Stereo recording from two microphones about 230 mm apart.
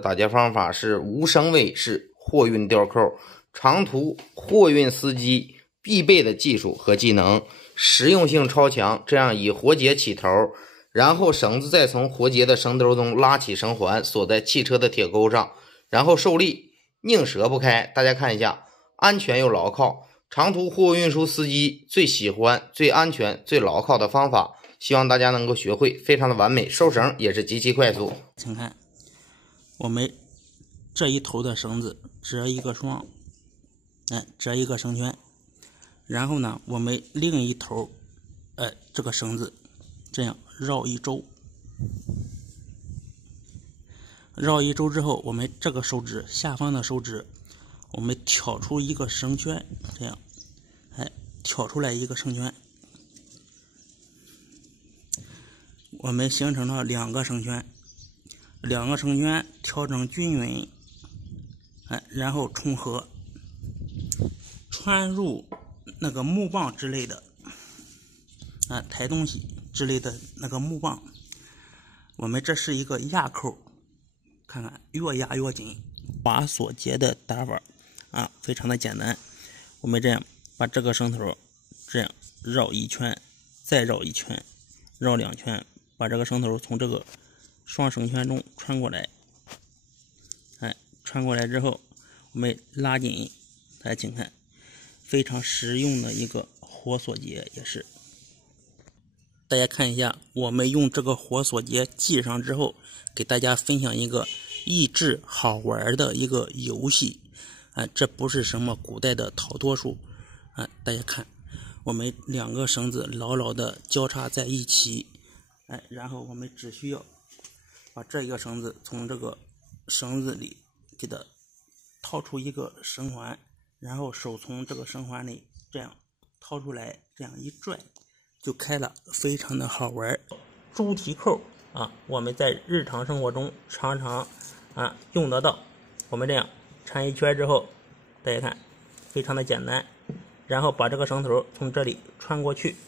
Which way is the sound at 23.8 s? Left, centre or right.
Centre.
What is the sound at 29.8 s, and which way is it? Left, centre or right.
Speech, centre.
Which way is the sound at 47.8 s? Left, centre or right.
Right.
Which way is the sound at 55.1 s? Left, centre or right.
Centre.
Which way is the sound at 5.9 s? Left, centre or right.
Left.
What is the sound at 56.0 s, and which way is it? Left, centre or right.
Speech, centre.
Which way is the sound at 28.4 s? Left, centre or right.
Centre.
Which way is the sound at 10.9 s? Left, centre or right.
Centre.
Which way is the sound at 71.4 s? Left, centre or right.
Centre.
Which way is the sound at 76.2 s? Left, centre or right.
Left.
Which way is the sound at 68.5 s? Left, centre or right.
Centre.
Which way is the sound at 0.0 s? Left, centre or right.
Centre.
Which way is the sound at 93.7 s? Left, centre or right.
Left.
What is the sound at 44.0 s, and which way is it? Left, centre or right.
Speech, centre.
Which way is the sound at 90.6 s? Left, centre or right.
Left.